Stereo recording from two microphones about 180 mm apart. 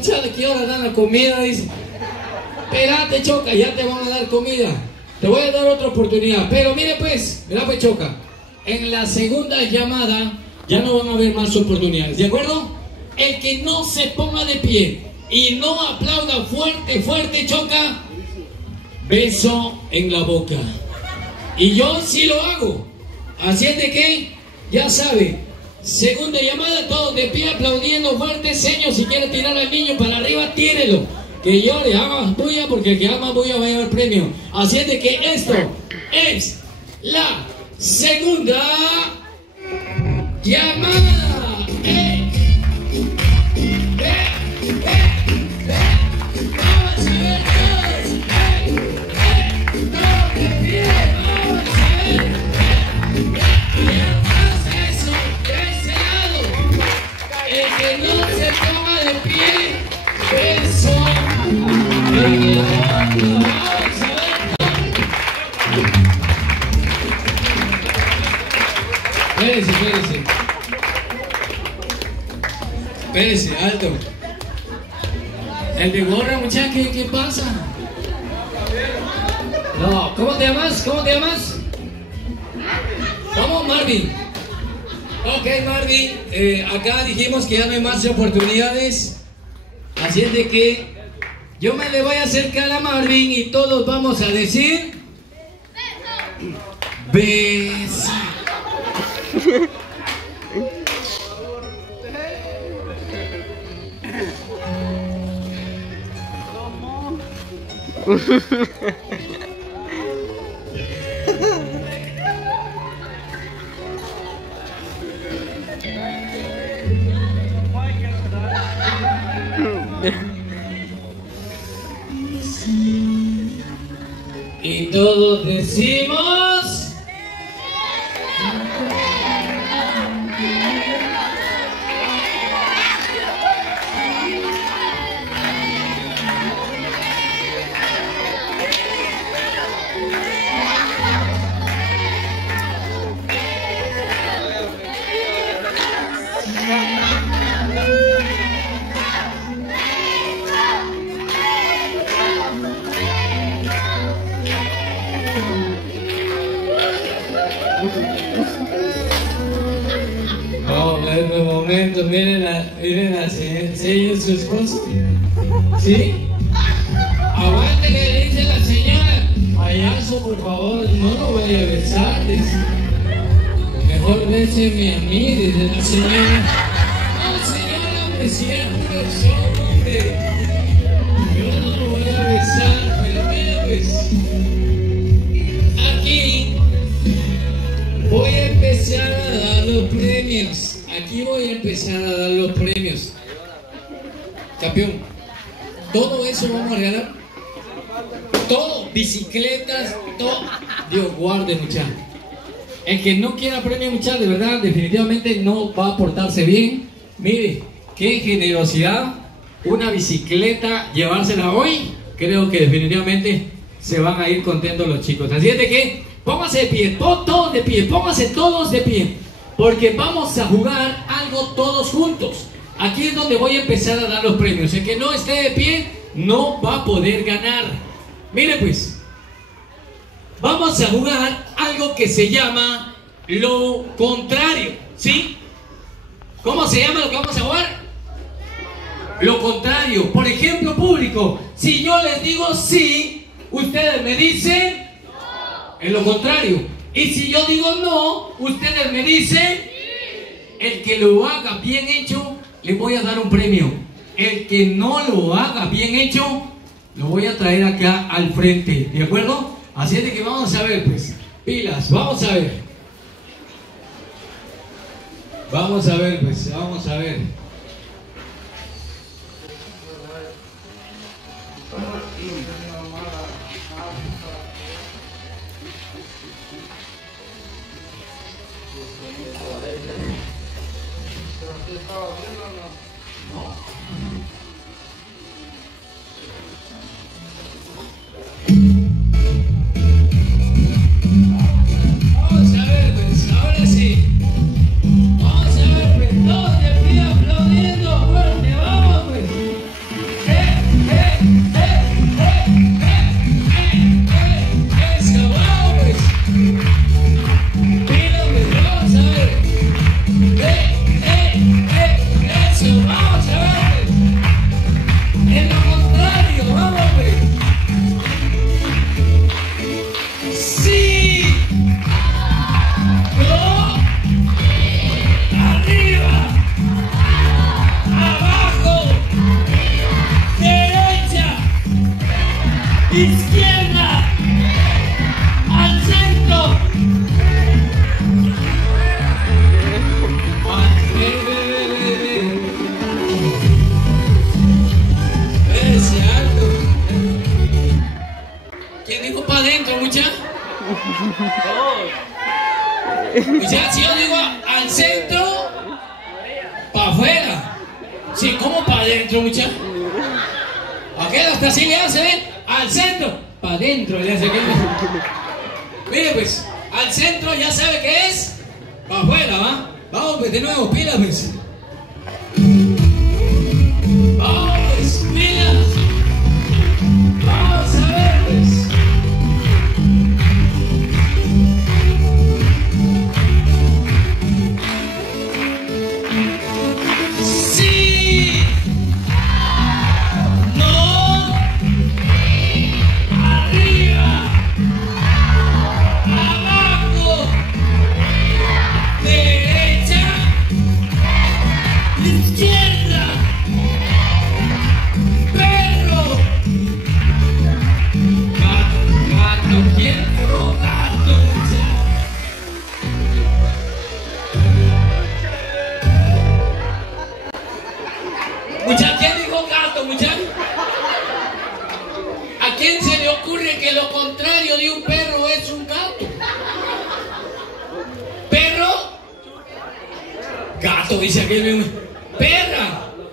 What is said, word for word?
Chale, que ahora dan la comida, dice. Espérate, Choca, ya te van a dar comida. Te voy a dar otra oportunidad. Pero mire pues, mira pues, Choca. En la segunda llamada ya no van a haber más oportunidades, ¿de acuerdo? El que no se ponga de pie y no aplauda fuerte, fuerte, Choca, beso en la boca. Y yo sí lo hago. Así es de que, ya sabe, segunda llamada, todos de pie, aplaudiendo fuerte, señor. Si quiere tirar al niño para arriba, tírelo. Que yo le haga bulla, porque el que haga bulla va a llevar premio. Así es de que esto es la segunda llamada. ¡Eh! Espérese, espérese. Espérese, alto. El de gorra, muchacha, ¿qué, ¿qué pasa? No, ¿cómo te llamas? ¿Cómo te llamas? ¿Cómo? Marvin. Ok, Marvin, eh, acá dijimos que ya no hay más oportunidades. Así es de que yo me le voy a acercar a Marvin y todos vamos a decir beso. Y todos decimos no, en un momento, miren a, miren a señor su esposo. ¿Sí? Aguante que le dice la señora. Payaso, por favor, no lo voy a besar. Dice. Mejor béseme a mí, dice la señora. No, señora, hombre, siempre son, hombre. Yo no lo voy a besar, pero mira, pues. Aquí voy a empezar a dar los premios. Aquí voy a empezar a dar los premios. Campeón, todo eso vamos a regalar. Todo, bicicletas, todo. Dios guarde, muchachos. El que no quiera premio, muchachos, de verdad, definitivamente no va a portarse bien. Mire, qué generosidad. Una bicicleta, llevársela hoy. Creo que definitivamente se van a ir contentos los chicos. Así es de que, pónganse de pie, todos de pie, pónganse todos de pie. Porque vamos a jugar algo todos juntos. Aquí es donde voy a empezar a dar los premios. El que no esté de pie no va a poder ganar. Mire pues, Vamos a jugar algo que se llama lo contrario, ¿sí? ¿Cómo se llama lo que vamos a jugar? Lo contrario. Por ejemplo, público, si yo les digo sí, ustedes me dicen no. Es lo contrario. Y si yo digo no, ustedes me dicen sí. El que lo haga bien hecho, le voy a dar un premio. El que no lo haga bien hecho, lo voy a traer acá al frente, ¿de acuerdo? Así es de que vamos a ver, pues, pilas, vamos a ver. Vamos a ver, pues, vamos a ver. Izquierda, al centro. Ese alto. ¿Quién dijo para adentro, mucha? Ya, si yo digo al centro, para afuera. Sí, ¿cómo para adentro, mucha? ¿Ok? Hasta así le hace, ¿eh? Al centro, para adentro le hace que. Mire pues, al centro ya sabe que es para afuera, ¿va? Vamos pues de nuevo, pilas pues. Vamos pues, pilas. Vamos a ver pues. ¿Quién dijo gato, muchachos? ¿A quién se le ocurre que lo contrario de un perro es un gato? ¿Perro? Gato, dice aquel mismo. Perra.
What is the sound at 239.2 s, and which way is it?
A man's voice, 15° left (ahead or behind).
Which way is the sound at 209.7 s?
Centre (ahead or behind).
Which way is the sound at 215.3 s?
10° right (ahead or behind).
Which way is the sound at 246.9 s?
10° left (ahead or behind).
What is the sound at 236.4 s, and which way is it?
Speech, 5° right (ahead or behind).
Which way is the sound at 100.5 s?
20° left (ahead or behind).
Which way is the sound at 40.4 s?
60° left (ahead or behind).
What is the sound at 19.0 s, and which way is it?
A man's voice, 35° left (ahead or behind).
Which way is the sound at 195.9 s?
50° left (ahead or behind).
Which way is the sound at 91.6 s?
5° left (ahead or behind).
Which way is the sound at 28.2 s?
30° left (ahead or behind).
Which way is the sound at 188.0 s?
50° left (ahead or behind).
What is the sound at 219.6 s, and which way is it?
A man's voice, 5° right (ahead or behind).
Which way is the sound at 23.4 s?
55° left (ahead or behind).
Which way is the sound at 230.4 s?
Centre (ahead or behind).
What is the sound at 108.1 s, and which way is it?
Speech, 5° left (ahead or behind).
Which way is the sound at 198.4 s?
60° left (ahead or behind).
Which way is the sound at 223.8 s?
Centre (ahead or behind).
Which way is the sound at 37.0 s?
45° left (ahead or behind).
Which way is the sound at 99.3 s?
5° right (ahead or behind).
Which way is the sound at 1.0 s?
55° left (ahead or behind).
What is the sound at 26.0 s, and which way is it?
A man's voice, 40° left (ahead or behind).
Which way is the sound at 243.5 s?
15° left (ahead or behind).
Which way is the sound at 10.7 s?
35° left (ahead or behind).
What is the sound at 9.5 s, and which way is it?
Speech, 50° left (ahead or behind).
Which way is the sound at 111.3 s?
60° left (ahead or behind).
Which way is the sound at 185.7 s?
35° left (ahead or behind).